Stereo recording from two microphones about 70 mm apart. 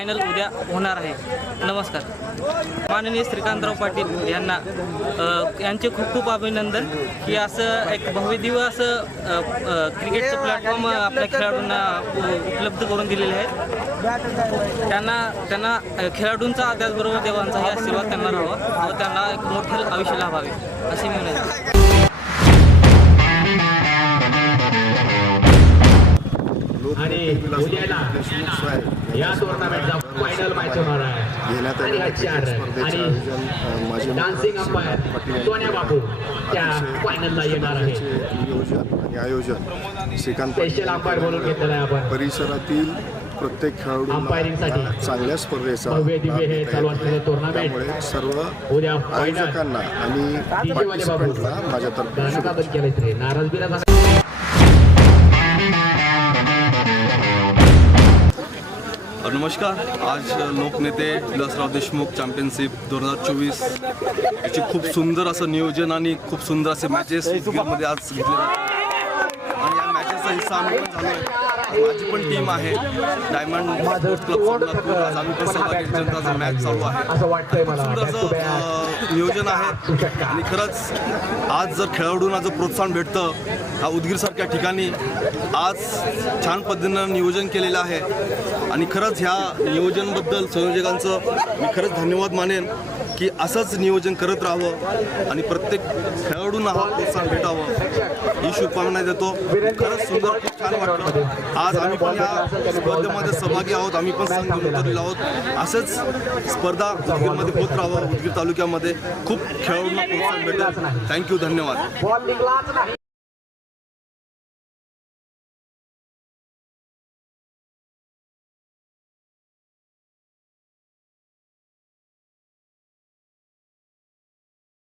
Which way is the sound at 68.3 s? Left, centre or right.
Right.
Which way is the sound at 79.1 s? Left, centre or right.
Centre.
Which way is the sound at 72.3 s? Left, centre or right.
Centre.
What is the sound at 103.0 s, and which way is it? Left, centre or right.
Speech, centre.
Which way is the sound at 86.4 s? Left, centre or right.
Centre.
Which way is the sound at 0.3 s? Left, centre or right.
Centre.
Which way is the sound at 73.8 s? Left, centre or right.
Right.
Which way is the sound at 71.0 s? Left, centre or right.
Right.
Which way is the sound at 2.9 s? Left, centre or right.
Centre.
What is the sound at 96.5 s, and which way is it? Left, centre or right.
Speech, centre.